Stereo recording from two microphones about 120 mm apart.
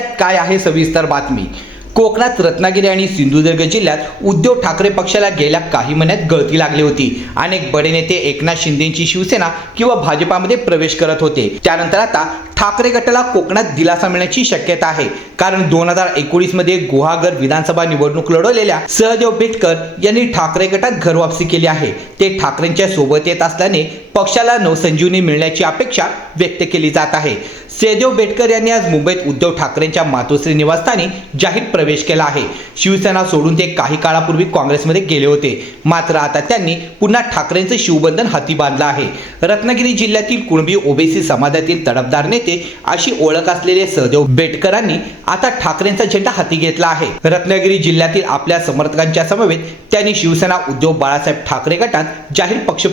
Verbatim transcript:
काय आहे सविस्तर बातमी. कोकणात रत्नागिरी आणि सिंधुदुर्ग जिल्ह्यात उद्धव ठाकरे पक्षाला गेल्या काही महिन्यात गळती लागली होती. अनेक बडे नेते एकनाथ शिंदेची शिवसेना किंवा भाजपामध्ये प्रवेश करत होते. त्यानंतर आता ठाकरे गटाला कोकणात दिलासा मिळण्याची शक्यता आहे. कारण दोन हजार एकोणीस मध्ये गुहागर विधानसभा निवडणूक लढवलेल्या सहदेव बेटकर यांनी ठाकरे गटात घरवापसी केली आहे. ते ठाकरेंच्या सोबत येत असल्याने पक्षाला नवसंजीवनी मिळण्याची अपेक्षा व्यक्त केली जात आहे. सहदेव बेटकर यांनी आज मुंबईत उद्धव ठाकरेंच्या मातोश्री निवासस्थानी जाहीर प्रवेश केला आहे. शिवसेना सोडून ते काही काळापूर्वी काँग्रेसमध्ये गेले होते. मात्र आता त्यांनी पुन्हा ठाकरेंचे शिवबंधन हाती बांधलं आहे. रत्नागिरी जिल्ह्यातील कुणबी ओबीसी समाजातील तडफदार नेते अशी ओळख असलेले सहदेव बेटकरांनी आता ठाकरेंचा झेंडा हाती घेतला आहे. रत्नागिरी जिल्ह्यातील आपल्या समर्थकांच्या समवेत त्यांनी शिवसेना उद्धव बाळासाहेब ठाकरे गटात जाहीर पक्ष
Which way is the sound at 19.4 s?
15° right (ahead or behind).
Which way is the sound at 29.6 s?
15° right (ahead or behind).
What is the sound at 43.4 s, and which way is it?
A man's voice, 10° right (ahead or behind).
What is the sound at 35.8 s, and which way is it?
A man's voice, 15° right (ahead or behind).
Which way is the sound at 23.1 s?
20° right (ahead or behind).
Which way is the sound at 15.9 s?
20° right (ahead or behind).